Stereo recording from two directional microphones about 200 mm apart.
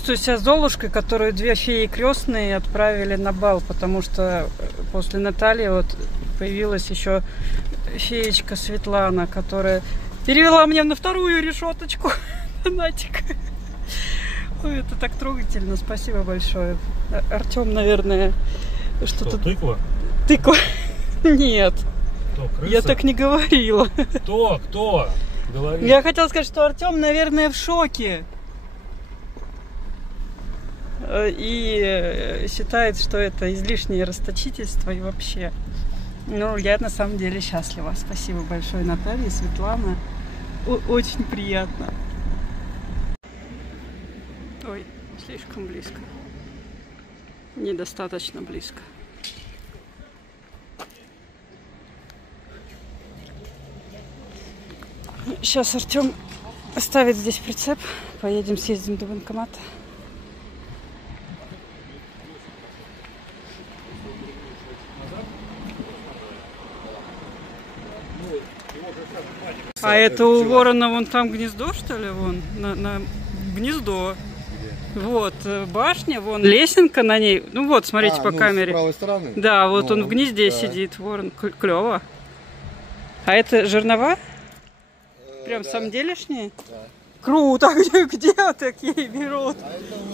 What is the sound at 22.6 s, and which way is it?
Speech, 10° right (ahead or behind).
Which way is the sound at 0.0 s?
10° right (ahead or behind).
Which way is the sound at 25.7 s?
15° right (ahead or behind).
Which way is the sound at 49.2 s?
50° left (ahead or behind).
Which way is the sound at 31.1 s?
5° right (ahead or behind).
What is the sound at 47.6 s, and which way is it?
Speech, centre (ahead or behind).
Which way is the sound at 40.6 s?
10° left (ahead or behind).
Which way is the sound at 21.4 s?
20° right (ahead or behind).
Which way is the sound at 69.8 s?
10° right (ahead or behind).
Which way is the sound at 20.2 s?
20° right (ahead or behind).